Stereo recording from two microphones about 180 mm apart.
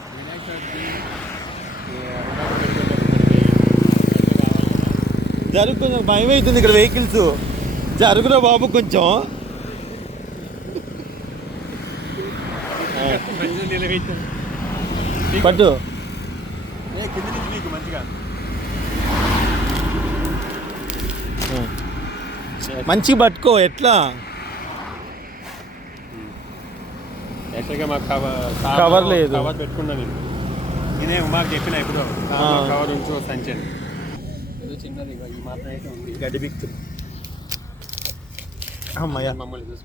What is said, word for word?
विनायक चौधरी జరుగు కొంచెం భయం అవుతుంది ఇక్కడ వెహికల్స్ జరుగురా బాబు కొంచెం పట్టు కింద నుంచి నీకు మంచిగా మంచిగా పట్టుకో ఎట్లా యాక్చువల్గా మాకు కవర్ లేదు కవర్ పెట్టుకున్నా నేను నేనే మాకు చెప్పిన ఇప్పుడు కవర్ ఉంచు సంచన్ ఏదో చిన్నది ఈ మాత్రం అయితే ఉంది గడ్డి బిక్తుంది అమ్మయ్య మమ్మల్ని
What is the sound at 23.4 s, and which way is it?
Speech, 35° right (ahead or behind).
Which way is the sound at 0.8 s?
55° right (ahead or behind).